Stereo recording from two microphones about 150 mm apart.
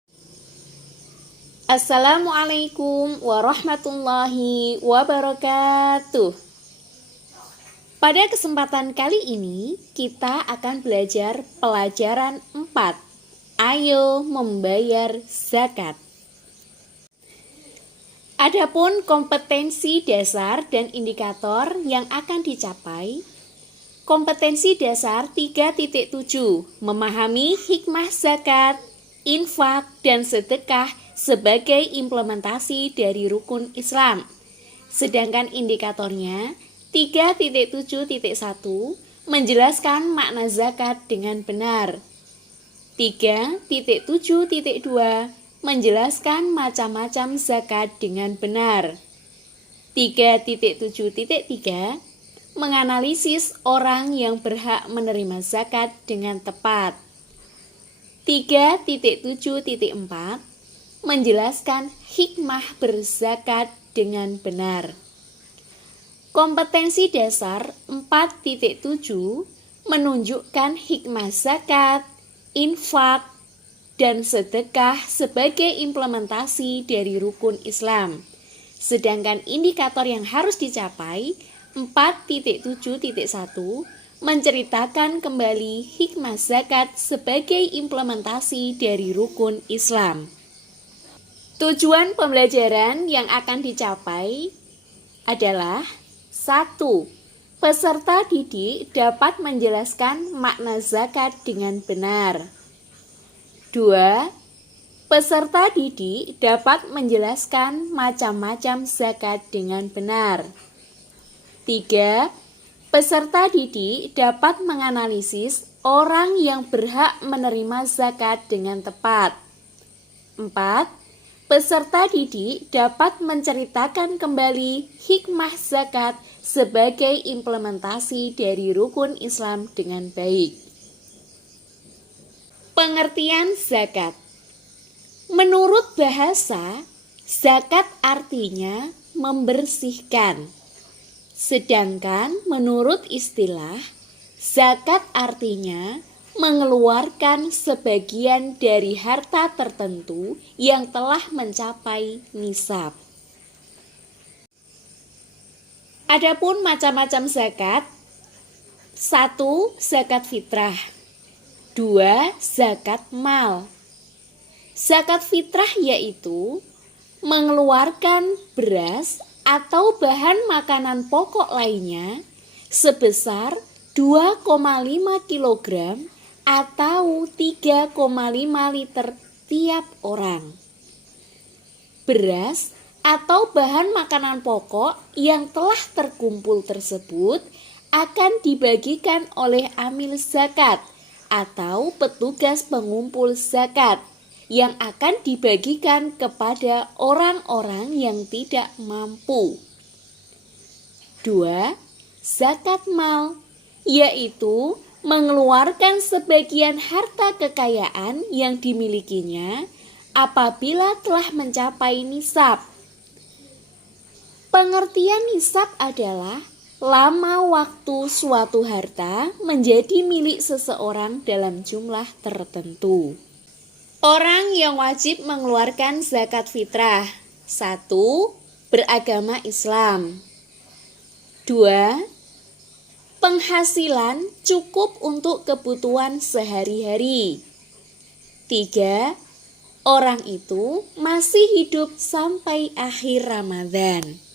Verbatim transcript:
Assalamualaikum warahmatullahi wabarakatuh. Pada kesempatan kali ini kita akan belajar pelajaran empat. Ayo membayar zakat. Adapun kompetensi dasar dan indikator yang akan dicapai. Kompetensi dasar tiga titik tujuh, memahami hikmah zakat, infak, dan sedekah sebagai implementasi dari rukun Islam. Sedangkan indikatornya tiga titik tujuh titik satu menjelaskan makna zakat dengan benar. tiga titik tujuh titik dua menjelaskan macam-macam zakat dengan benar. tiga titik tujuh titik tiga menganalisis orang yang berhak menerima zakat dengan tepat. tiga titik tujuh titik empat menjelaskan hikmah berzakat dengan benar. Kompetensi dasar empat titik tujuh menunjukkan hikmah zakat, infak, dan sedekah sebagai implementasi dari rukun Islam. Sedangkan indikator yang harus dicapai empat titik tujuh titik satu menceritakan kembali hikmah zakat sebagai implementasi dari rukun Islam. Tujuan pembelajaran yang akan dicapai adalah satu. Peserta didik dapat menjelaskan makna zakat dengan benar. dua. Peserta didik dapat menjelaskan macam-macam zakat dengan benar. tiga. Peserta didik dapat menganalisis orang yang berhak menerima zakat dengan tepat. empat. Peserta didik dapat menceritakan kembali hikmah zakat sebagai implementasi dari rukun Islam dengan baik. Pengertian zakat. Menurut bahasa, zakat artinya membersihkan. Sedangkan menurut istilah, zakat artinya mengeluarkan sebagian dari harta tertentu yang telah mencapai nisab. Adapun macam-macam zakat. satu. Zakat fitrah. dua. Zakat mal. Zakat fitrah yaitu mengeluarkan beras atau bahan makanan pokok lainnya sebesar dua koma lima kilogram atau tiga koma lima liter tiap orang. Beras atau bahan makanan pokok yang telah terkumpul tersebut akan dibagikan oleh amil zakat atau petugas pengumpul zakat yang akan dibagikan kepada orang-orang yang tidak mampu. dua. Zakat mal, yaitu mengeluarkan sebagian harta kekayaan yang dimilikinya apabila telah mencapai nisab. Pengertian nisab adalah lama waktu suatu harta menjadi milik seseorang dalam jumlah tertentu. Orang yang wajib mengeluarkan zakat fitrah. satu. Beragama Islam. dua. Penghasilan cukup untuk kebutuhan sehari-hari. tiga. Orang itu masih hidup sampai akhir Ramadan.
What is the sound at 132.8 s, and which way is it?
A woman's voice, 40° right (ahead or behind).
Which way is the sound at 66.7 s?
35° right (ahead or behind).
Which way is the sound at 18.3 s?
35° right (ahead or behind).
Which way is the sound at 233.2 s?
40° right (ahead or behind).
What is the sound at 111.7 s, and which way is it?
A woman's voice, 25° right (ahead or behind).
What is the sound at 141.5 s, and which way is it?
A child's voice, 35° right (ahead or behind).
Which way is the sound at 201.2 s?
30° right (ahead or behind).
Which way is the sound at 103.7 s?
20° right (ahead or behind).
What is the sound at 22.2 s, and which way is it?
A woman's voice, 35° right (ahead or behind).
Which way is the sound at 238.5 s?
45° right (ahead or behind).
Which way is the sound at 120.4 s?
25° right (ahead or behind).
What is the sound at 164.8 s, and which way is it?
A woman's voice, 35° right (ahead or behind).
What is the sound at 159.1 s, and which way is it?
A woman's voice, 35° right (ahead or behind).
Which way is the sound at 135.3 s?
35° right (ahead or behind).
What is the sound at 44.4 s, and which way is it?
A woman's voice, 35° right (ahead or behind).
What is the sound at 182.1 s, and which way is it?
Speech, 30° right (ahead or behind).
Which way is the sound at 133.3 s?
40° right (ahead or behind).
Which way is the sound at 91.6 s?
25° right (ahead or behind).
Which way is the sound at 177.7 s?
30° right (ahead or behind).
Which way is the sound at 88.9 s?
35° right (ahead or behind).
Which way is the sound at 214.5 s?
25° right (ahead or behind).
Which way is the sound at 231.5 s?
40° right (ahead or behind).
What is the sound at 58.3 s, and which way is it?
A woman's voice, 30° right (ahead or behind).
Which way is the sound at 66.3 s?
30° right (ahead or behind).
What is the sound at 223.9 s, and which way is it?
A woman's voice, 45° right (ahead or behind).